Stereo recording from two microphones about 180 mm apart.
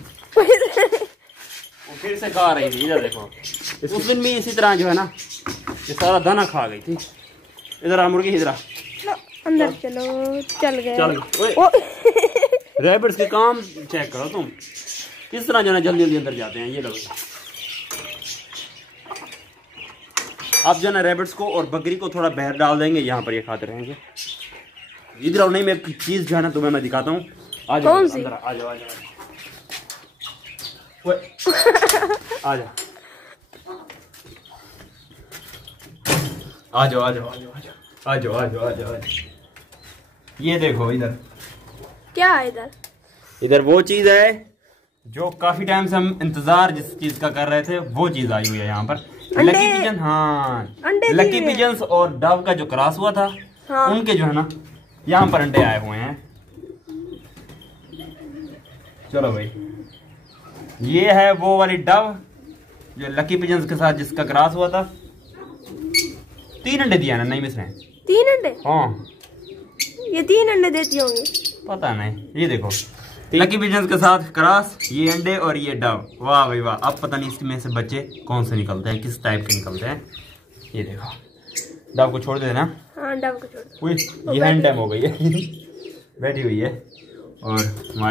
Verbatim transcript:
वो फिर से खा रही थी। इधर देखो, उस दिन भी इसी तरह जो है ना ये सारा दाना खा गई थी। इधर आ मुर्गी, इधर अंदर चलो। चल गए चल गए। रैबिट्स के काम चेक करो तुम, किस तरह जो है जल्दी जल्दी अंदर जाते हैं ये लोग। आप जो है ना रैबिट्स को और बकरी को थोड़ा बाहर डाल देंगे, यहाँ पर ये खाते रहेंगे। इधर नहीं, मैं एक चीज जो है ना तुम्हें मैं दिखाता हूँ। आ जाओ अंदर, आ जाओ आ जाओ आ जाओ आ जाओ आ जाओ आ जाओ आ जाओ आ जाओ आ जाओ। ये देखो इधर क्या है। इधर इधर वो चीज है जो काफी टाइम से हम इंतजार जिस चीज का कर रहे थे, वो चीज आई हुई है यहाँ पर। लकी पिजन, हाँ लकी पिजन्स और डव का जो क्रॉस हुआ था, हाँ। उनके जो है ना यहाँ पर अंडे आए हुए हैं। चलो भाई, ये है वो वाली डव जो लकी पिजन्स के साथ जिसका क्रॉस हुआ था। तीन अंडे दिया ना, नहीं मिस रहे। तीन अंडे? हाँ, ये तीन अंडे देती होंगी, पता नहीं। ये देखो लकी पिजन्स के साथ क्रॉस, ये अंडे और ये डव। वाह भाई वाह। अब पता नहीं इसमें से बच्चे कौन से निकलते हैं, किस टाइप के निकलते हैं। ये देखो, डव को छोड़ देना। हाँ, डव को छोड़ दो। ये हैंड टाइम हो गई है बैठी हुई है। और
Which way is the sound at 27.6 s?
Centre (ahead or behind).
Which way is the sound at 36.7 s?
5° right (ahead or behind).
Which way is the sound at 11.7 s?
10° left (ahead or behind).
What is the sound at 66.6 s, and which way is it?
Speech, centre (ahead or behind).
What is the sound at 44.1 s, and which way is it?
Speech, 55° right (ahead or behind).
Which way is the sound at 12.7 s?
25° left (ahead or behind).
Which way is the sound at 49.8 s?
Centre (ahead or behind).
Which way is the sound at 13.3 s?
5° left (ahead or behind).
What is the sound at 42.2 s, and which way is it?
Speech, 10° left (ahead or behind).